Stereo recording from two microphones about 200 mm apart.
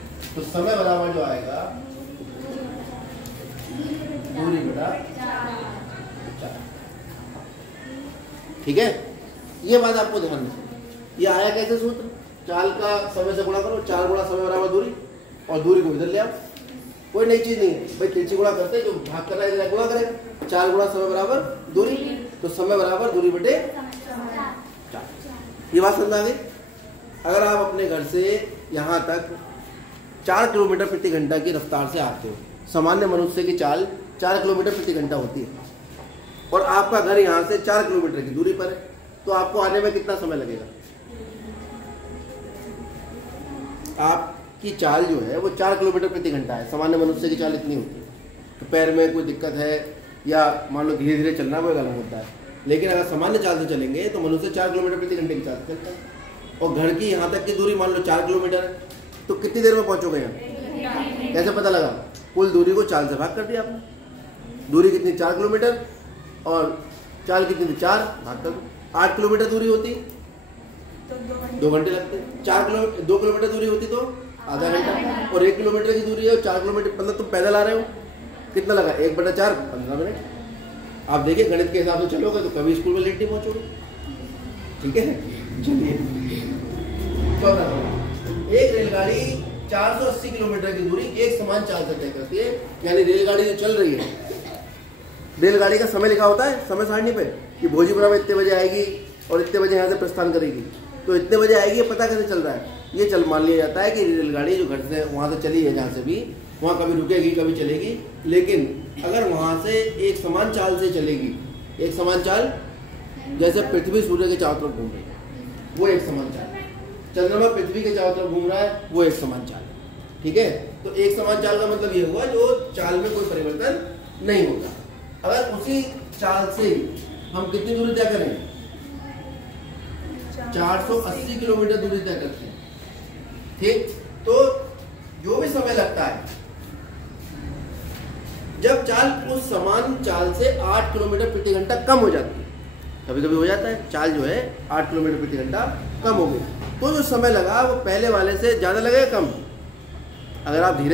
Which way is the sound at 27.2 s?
30° left (ahead or behind).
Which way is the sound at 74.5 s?
25° right (ahead or behind).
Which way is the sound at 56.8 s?
35° right (ahead or behind).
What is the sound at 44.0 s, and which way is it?
A man's voice, 35° right (ahead or behind).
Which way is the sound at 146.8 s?
15° right (ahead or behind).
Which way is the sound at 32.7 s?
20° right (ahead or behind).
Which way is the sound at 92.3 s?
45° right (ahead or behind).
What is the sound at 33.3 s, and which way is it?
Speech, 5° right (ahead or behind).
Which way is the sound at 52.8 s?
35° right (ahead or behind).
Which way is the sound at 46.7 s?
15° left (ahead or behind).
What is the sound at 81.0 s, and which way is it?
A man's voice, 30° right (ahead or behind).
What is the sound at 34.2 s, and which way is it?
A man's voice, 15° left (ahead or behind).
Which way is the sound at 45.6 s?
15° right (ahead or behind).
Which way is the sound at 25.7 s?
15° left (ahead or behind).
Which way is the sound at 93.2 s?
25° right (ahead or behind).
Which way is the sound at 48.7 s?
25° left (ahead or behind).